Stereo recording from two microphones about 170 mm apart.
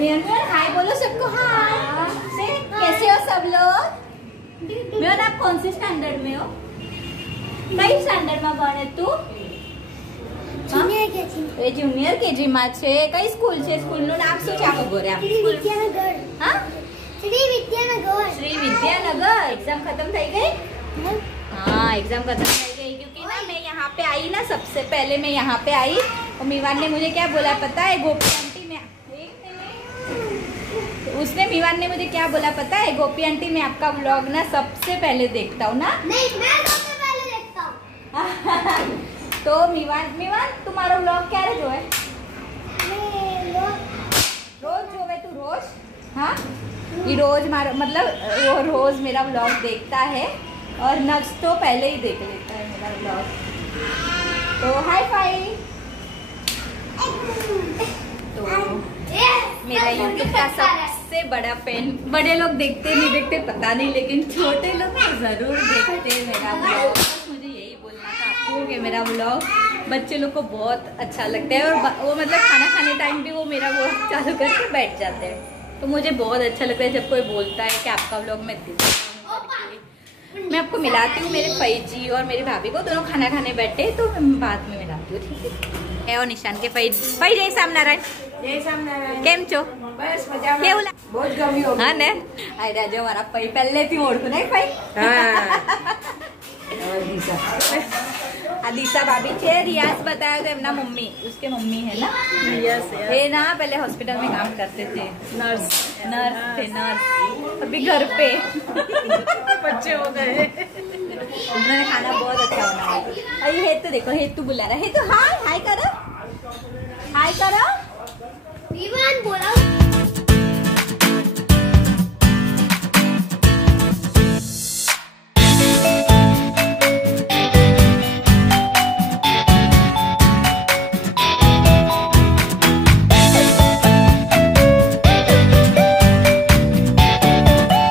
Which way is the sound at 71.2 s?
Centre (ahead or behind).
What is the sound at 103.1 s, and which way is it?
A woman's voice, 15° left (ahead or behind).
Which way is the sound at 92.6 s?
20° left (ahead or behind).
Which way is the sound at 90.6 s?
10° right (ahead or behind).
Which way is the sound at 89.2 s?
10° right (ahead or behind).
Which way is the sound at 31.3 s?
Centre (ahead or behind).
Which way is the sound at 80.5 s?
5° right (ahead or behind).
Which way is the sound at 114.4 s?
30° left (ahead or behind).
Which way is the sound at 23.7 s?
Centre (ahead or behind).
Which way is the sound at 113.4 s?
15° left (ahead or behind).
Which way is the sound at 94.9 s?
10° right (ahead or behind).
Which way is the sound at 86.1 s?
Centre (ahead or behind).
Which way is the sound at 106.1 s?
10° left (ahead or behind).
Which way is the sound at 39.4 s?
15° left (ahead or behind).